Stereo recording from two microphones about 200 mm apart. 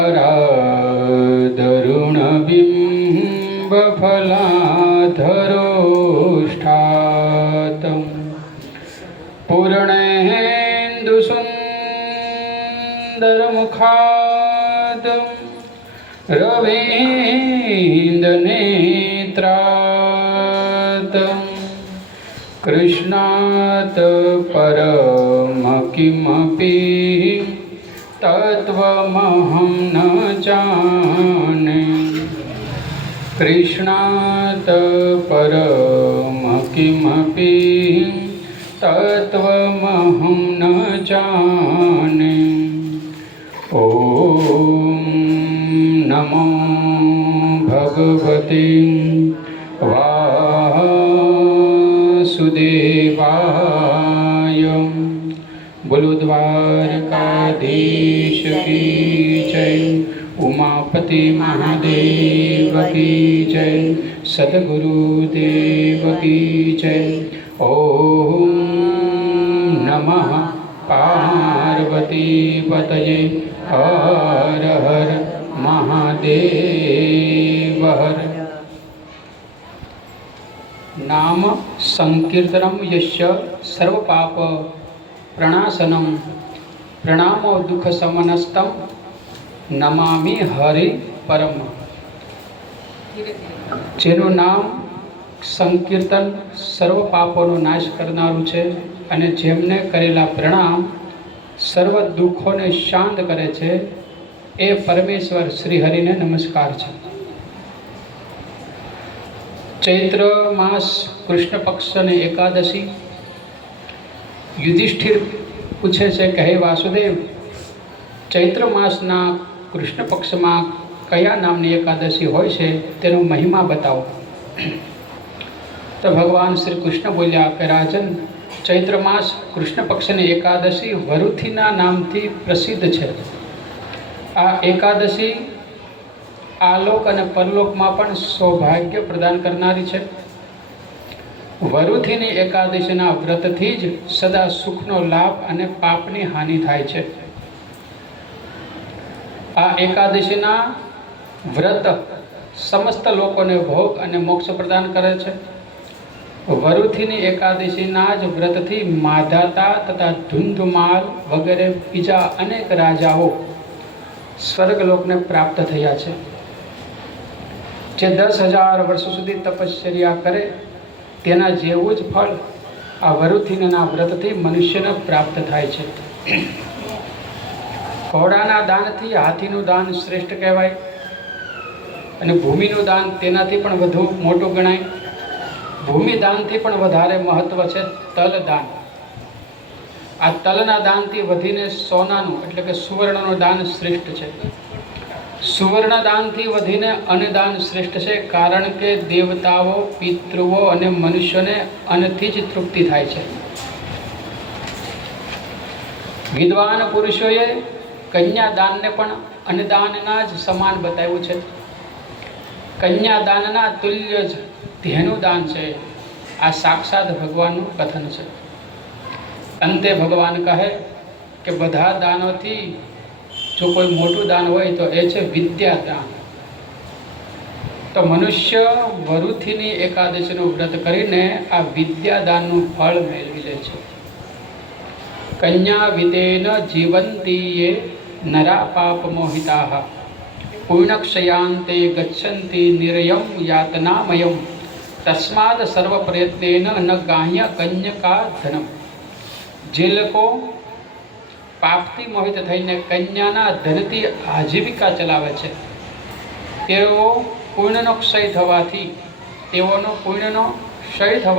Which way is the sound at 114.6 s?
60° right (ahead or behind).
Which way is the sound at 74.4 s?
60° right (ahead or behind).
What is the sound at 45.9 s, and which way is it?
Mantra, 60° right (ahead or behind).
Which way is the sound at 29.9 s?
60° right (ahead or behind).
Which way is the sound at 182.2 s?
60° right (ahead or behind).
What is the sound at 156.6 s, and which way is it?
A man's voice, 60° right (ahead or behind).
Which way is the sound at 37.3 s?
60° right (ahead or behind).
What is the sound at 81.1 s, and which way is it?
Speech, 60° right (ahead or behind).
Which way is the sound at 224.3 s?
60° right (ahead or behind).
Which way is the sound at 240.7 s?
60° right (ahead or behind).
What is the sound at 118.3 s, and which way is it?
A man's voice, 60° right (ahead or behind).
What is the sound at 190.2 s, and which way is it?
A man's voice, 60° right (ahead or behind).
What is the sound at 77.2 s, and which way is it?
Speech, 65° right (ahead or behind).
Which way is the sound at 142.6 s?
60° right (ahead or behind).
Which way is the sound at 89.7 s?
60° right (ahead or behind).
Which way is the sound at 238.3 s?
60° right (ahead or behind).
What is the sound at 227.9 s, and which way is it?
Speech, 60° right (ahead or behind).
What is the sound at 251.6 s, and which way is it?
Speech, 60° right (ahead or behind).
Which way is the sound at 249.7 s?
60° right (ahead or behind).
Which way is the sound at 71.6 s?
60° right (ahead or behind).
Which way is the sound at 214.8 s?
60° right (ahead or behind).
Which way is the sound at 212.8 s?
60° right (ahead or behind).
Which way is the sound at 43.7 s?
60° right (ahead or behind).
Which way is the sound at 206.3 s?
60° right (ahead or behind).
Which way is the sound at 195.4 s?
60° right (ahead or behind).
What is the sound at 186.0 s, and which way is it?
Speech, 60° right (ahead or behind).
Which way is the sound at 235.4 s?
60° right (ahead or behind).